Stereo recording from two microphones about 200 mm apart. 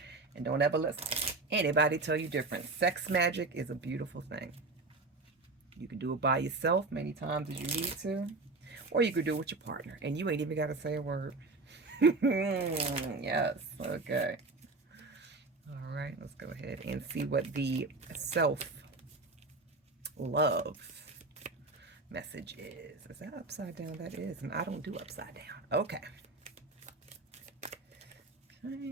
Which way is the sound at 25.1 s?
55° right (ahead or behind).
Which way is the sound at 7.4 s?
30° right (ahead or behind).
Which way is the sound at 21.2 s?
35° right (ahead or behind).